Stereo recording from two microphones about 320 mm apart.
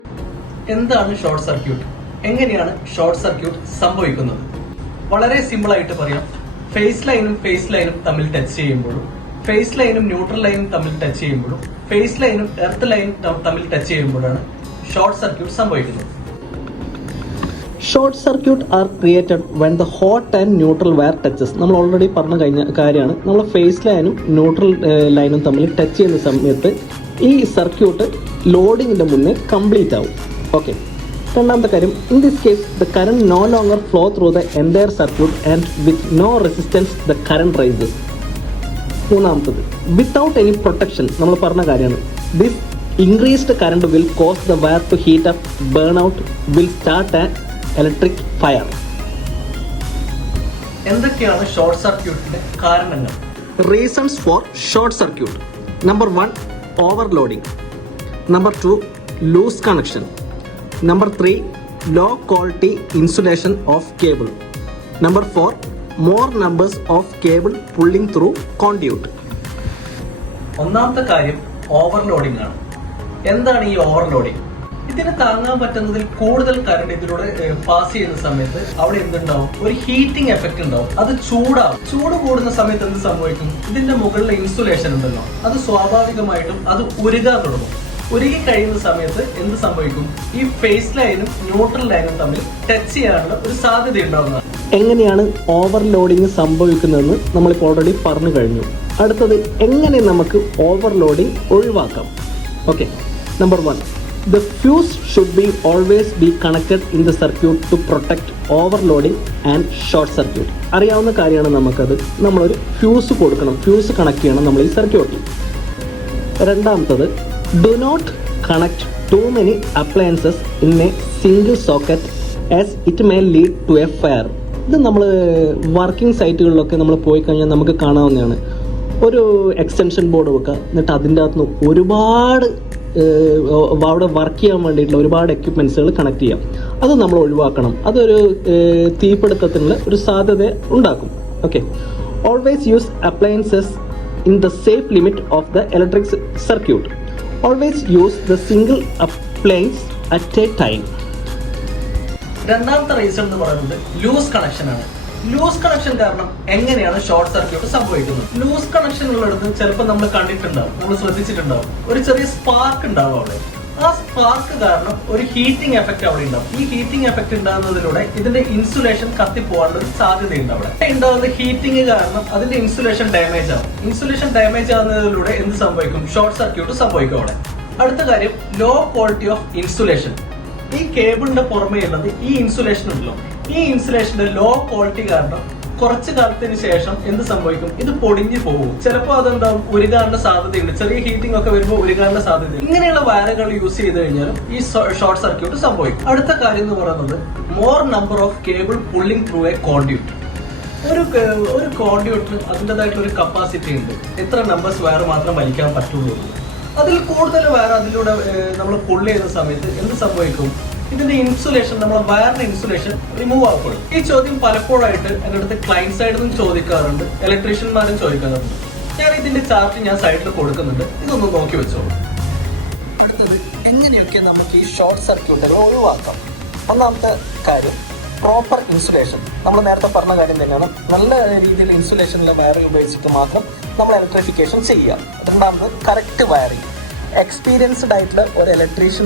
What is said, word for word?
എന്താണ് short circuit? എങ്ങനെയാണ് short circuit സംഭവിക്കുന്നത്? വളരെ സിമ്പിൾ ആയിട്ട് പറയാം. ഫേസ് ലൈനും ഫേസ് ലൈനും തമ്മിൽ ടച്ച് ചെയ്യുമ്പോഴും ഫേസ് ലൈനും ന്യൂട്രൽ ലൈനും തമ്മിൽ ടച്ച് ചെയ്യുമ്പോഴും ഫേസ് ലൈനും എർത്ത് ലൈനും തമ്മിൽ ടച്ച് ചെയ്യുമ്പോഴാണ് ഷോർട്ട് സർക്യൂട്ട് സംഭവിക്കുന്നത്. Short circuit are created when the hot and neutral wire touches. നമ്മൾ ഓൾറെഡി പറഞ്ഞ കഴിഞ്ഞ കാര്യമാണ്. നമ്മൾ ഫേസ് ലൈനും ന്യൂട്രൽ ലൈനും തമ്മിൽ ടച്ച് ചെയ്യുന്ന സമയത്ത് ഈ സർക്യൂട്ട് ലോഡിങ്ങിന്റെ മുന്നേ കംപ്ലീറ്റ് ആവും. ഓക്കെ. രണ്ടാമത്തെ കാര്യം, in this case the current no longer flow through the entire circuit and with no resistance the current rises. മൂന്നാമത്തത്, വിത്തൗട്ട് എനി പ്രൊട്ടക്ഷൻ. നമ്മൾ പറഞ്ഞ കാര്യമാണ്. This increased current will cause the wire to heat up, burn out, will start an electric fire. എന്തൊക്കെയാണ് short സർക്യൂട്ടിന്റെ കാരണങ്ങൾ? Reasons for short circuit. Number one, overloading. Number two, loose connection. Number three, low quality insulation of cable. Number four, more numbers of cable pulling through conduit. ഒന്നാമത്തെ കാര്യം overloading ആണ്. എന്താണ് ഈ overloading? ഇതിന് താങ്ങാൻ പറ്റുന്നതിൽ കൂടുതൽ കറണ്ട് ഇതിലൂടെ പാസ് ചെയ്യുന്ന സമയത്ത് അവിടെ എന്തുണ്ടാവും? ഒരു ഹീറ്റിംഗ് എഫക്റ്റ് ഉണ്ടാവും. അത് ചൂടാവും. ചൂട് കൂടുന്ന സമയത്ത് എന്ത് സംഭവിക്കും? ഇതിന്റെ മുകളിലെ ഇൻസുലേഷൻ ഉണ്ടല്ലോ, അത് സ്വാഭാവികമായിട്ടും അത് ഉരുകാൻ തുടങ്ങും. ഉരുകി കഴിയുന്ന സമയത്ത് എന്ത് സംഭവിക്കും? ഈ ഫേസ് ലൈനും ന്യൂട്രൽ ലൈനും തമ്മിൽ ടച്ച് ചെയ്യാനുള്ള ഒരു സാധ്യത ഉണ്ടാവുന്നതാണ്. എങ്ങനെയാണ് ഓവർലോഡിങ് സംഭവിക്കുന്നതെന്ന് നമ്മളിപ്പോൾ ഓൾറെഡി പറഞ്ഞു കഴിഞ്ഞു. അടുത്തത്, എങ്ങനെ നമുക്ക് ഓവർലോഡിങ് ഒഴിവാക്കാം? Okay. Number one, the fuse should be always be connected in the circuit to protect overloading and short circuit. അറിയാവുന്ന കാര്യമാണ് നമുക്കത്. നമ്മളൊരു ഫ്യൂസ് കൊടുക്കണം, ഫ്യൂസ് കണക്ട് ചെയ്യണം നമ്മൾ ഈ സർക്യൂട്ടിൽ. രണ്ടാമത്തത്, do not connect too many appliances in a single socket as it may lead to a fire. ഇത് നമ്മൾ വർക്കിംഗ് സൈറ്റുകളിലൊക്കെ നമ്മൾ പോയി കഴിഞ്ഞാൽ നമുക്ക് കാണാവുന്നതാണ്. ഒരു എക്സ്റ്റൻഷൻ ബോർഡ് വെക്കുക, എന്നിട്ട് അതിൻ്റെ അകത്ത് നിന്ന് ഒരുപാട് അവിടെ വർക്ക് ചെയ്യാൻ വേണ്ടിയിട്ടുള്ള ഒരുപാട് എക്യുപ്മെൻറ്റ്സുകൾ കണക്ട് ചെയ്യാം. അത് നമ്മൾ ഒഴിവാക്കണം. അതൊരു തീപിടുത്തത്തിനുള്ള ഒരു സാധ്യത ഉണ്ടാക്കും. Okay. Always use appliances in the safe limit of the electric circuit. Always use the single appliance at a time. രണ്ടാമത്തെ റീസൺ എന്ന് പറയുന്നത് ലൂസ് കണക്ഷൻ ആണ്. ലൂസ് കണക്ഷൻ കാരണം എങ്ങനെയാണ് ഷോർട്ട് സർക്യൂട്ട് സംഭവിക്കുന്നത്? ലൂസ് കണക്ഷൻ ഉള്ളിടത്ത് ചിലപ്പോൾ നമ്മൾ കണ്ടിട്ടുണ്ടാവും, നമ്മൾ ശ്രദ്ധിച്ചിട്ടുണ്ടാവും, ഒരു ചെറിയ സ്പാർക്ക് ഉണ്ടാവും അവിടെ. ആ സ്പാർക്ക് കാരണം ഒരു ഹീറ്റിംഗ് എഫക്റ്റ് അവിടെ ഉണ്ടാവും. ഈ ഹീറ്റിംഗ് എഫക്റ്റ് ഉണ്ടാകുന്നതിലൂടെ ഇതിന്റെ ഇൻസുലേഷൻ കത്തിപ്പോകാനുള്ള ഒരു സാധ്യതയുണ്ട്. അവിടെ ഉണ്ടാകുന്ന ഹീറ്റിംഗ് കാരണം അതിന്റെ ഇൻസുലേഷൻ ഡാമേജ് ആവും. ഇൻസുലേഷൻ ഡാമേജ് ആകുന്നതിലൂടെ എന്ത് സംഭവിക്കും? ഷോർട്ട് സർക്യൂട്ട് സംഭവിക്കും അവിടെ. അടുത്ത കാര്യം, ലോ ക്വാളിറ്റി ഓഫ് ഇൻസുലേഷൻ. ഈ കേബിളിന്റെ പുറമേ ഉള്ളത് ഈ ഇൻസുലേഷൻ ഉണ്ടല്ലോ, ഈ ഇൻസുലേഷന്റെ ലോ ക്വാളിറ്റി കാരണം കുറച്ചു കാലത്തിന് ശേഷം എന്ത് സംഭവിക്കും? ഇത് പൊടിഞ്ഞു പോകും. ചിലപ്പോൾ അതെന്താവും? ഉരുകാനുള്ള സാധ്യതയുണ്ട്. ചെറിയ ഹീറ്റിംഗ് ഒക്കെ വരുമ്പോൾ ഉരുകാനുള്ള സാധ്യതയുണ്ട്. ഇങ്ങനെയുള്ള വയറുകൾ യൂസ് ചെയ്ത് കഴിഞ്ഞാലും ഈ ഷോർട്ട് സർക്യൂട്ട് സംഭവിക്കും. അടുത്ത കാര്യം എന്ന് പറയുന്നത് more number of cable pulling through A conduit. ഒരു ഒരു കോൺഡ്യൂട്ടിന് അതിൻ്റെതായിട്ടുള്ള ഒരു കപ്പാസിറ്റി ഉണ്ട്. എത്ര നമ്പേഴ്സ് വയർ മാത്രം വലിക്കാൻ പറ്റുള്ളൂ. അതിൽ കൂടുതൽ വയർ അതിലൂടെ നമ്മൾ പുള്ള് ചെയ്യുന്ന സമയത്ത് എന്ത് സംഭവിക്കും? ഇതിന്റെ ഇൻസുലേഷൻ, നമ്മളെ വയറിന്റെ ഇൻസുലേഷൻ റിമൂവ് ആക്കപ്പെടും. ഈ ചോദ്യം പലപ്പോഴായിട്ട് എൻ്റെ അടുത്ത് ക്ലയന്റ് സൈഡിൽ നിന്നും ചോദിക്കാറുണ്ട്, ഇലക്ട്രീഷ്യന്മാരും ചോദിക്കാറുണ്ട്. ഞാൻ ഇതിന്റെ ചാർട്ട് ഞാൻ സൈഡിൽ കൊടുക്കുന്നുണ്ട്, ഇതൊന്ന് നോക്കി വെച്ചോളൂ. അടുത്തത്, എങ്ങനെയൊക്കെ നമുക്ക് ഈ ഷോർട്ട് സർക്യൂട്ടുകൾ ഒഴിവാക്കാം? ഒന്നാമത്തെ കാര്യം, പ്രോപ്പർ ഇൻസുലേഷൻ. നമ്മൾ നേരത്തെ പറഞ്ഞ കാര്യം തന്നെയാണ്. നല്ല രീതിയിൽ ഇൻസുലേഷനിലെ വയറിംഗ് ഉപയോഗിച്ചിട്ട് മാത്രം നമ്മൾ ഇലക്ട്രിഫിക്കേഷൻ ചെയ്യുക. രണ്ടാമത്, കറക്റ്റ് വയറിംഗ്. എക്സ്പീരിയൻസ്ഡ് ആയിട്ടുള്ള ഒരു ഇലക്ട്രീഷ്യൻ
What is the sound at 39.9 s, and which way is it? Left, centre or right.
Speech, centre.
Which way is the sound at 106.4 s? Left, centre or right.
Centre.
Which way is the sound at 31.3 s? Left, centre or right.
Centre.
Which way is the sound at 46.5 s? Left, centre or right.
Centre.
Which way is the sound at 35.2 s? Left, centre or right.
Centre.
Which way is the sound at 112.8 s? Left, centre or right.
Centre.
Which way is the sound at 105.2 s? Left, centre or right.
Centre.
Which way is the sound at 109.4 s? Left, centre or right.
Centre.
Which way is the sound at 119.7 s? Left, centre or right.
Centre.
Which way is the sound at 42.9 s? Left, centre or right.
Centre.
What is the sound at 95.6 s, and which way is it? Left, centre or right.
Speech, centre.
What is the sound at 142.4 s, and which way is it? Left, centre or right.
Speech, centre.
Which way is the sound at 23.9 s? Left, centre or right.
Centre.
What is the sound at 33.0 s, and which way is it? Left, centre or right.
Speech, centre.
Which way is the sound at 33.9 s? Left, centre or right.
Centre.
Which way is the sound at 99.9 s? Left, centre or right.
Centre.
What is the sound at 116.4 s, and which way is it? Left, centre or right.
Speech, centre.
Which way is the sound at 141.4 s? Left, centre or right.
Centre.